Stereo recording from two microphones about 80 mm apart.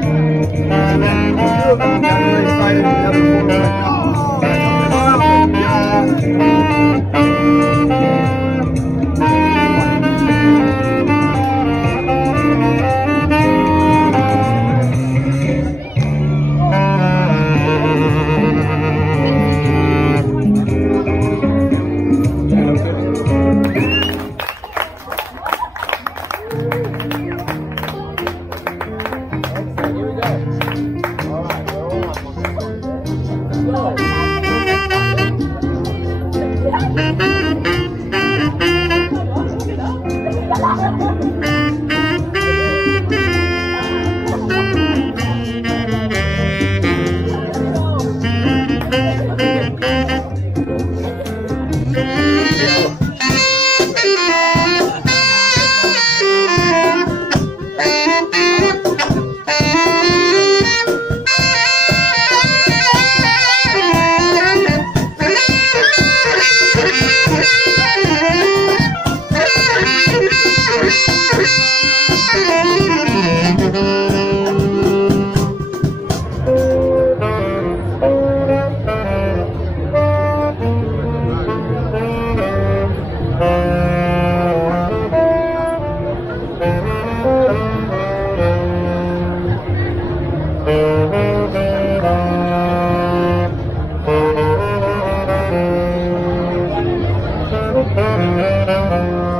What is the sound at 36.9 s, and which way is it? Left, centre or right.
Music, centre.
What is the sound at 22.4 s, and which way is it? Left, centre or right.
Music, left.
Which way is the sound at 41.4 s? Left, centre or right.
Centre.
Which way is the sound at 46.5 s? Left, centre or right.
Centre.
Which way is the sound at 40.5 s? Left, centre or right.
Right.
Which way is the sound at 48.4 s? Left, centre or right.
Centre.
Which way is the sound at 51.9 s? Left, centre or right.
Centre.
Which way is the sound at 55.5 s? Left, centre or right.
Centre.